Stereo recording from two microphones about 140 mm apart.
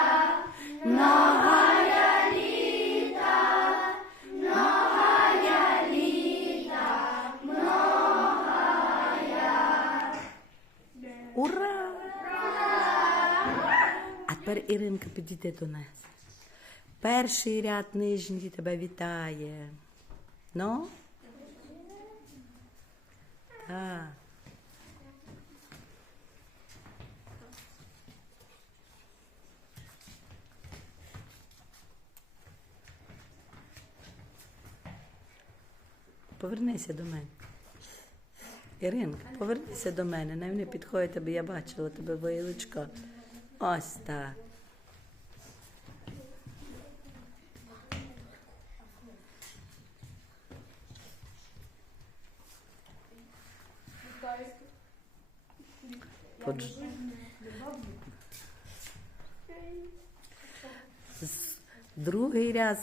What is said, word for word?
А тепер Іринка, підійди до нас. Перший ряд нижній тебе вітає. Ну? Так. Повернися до мене. Іринка, повернися до мене. Най вони підходять, аби я бачила тебе воєличко. Ось так. Подж... Другий ряд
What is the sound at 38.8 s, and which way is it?
Speech, centre (ahead or behind).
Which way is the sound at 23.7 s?
10° right (ahead or behind).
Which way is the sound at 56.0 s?
5° left (ahead or behind).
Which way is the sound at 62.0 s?
15° left (ahead or behind).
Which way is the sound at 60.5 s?
10° left (ahead or behind).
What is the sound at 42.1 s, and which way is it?
A woman's voice, centre (ahead or behind).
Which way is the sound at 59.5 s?
20° right (ahead or behind).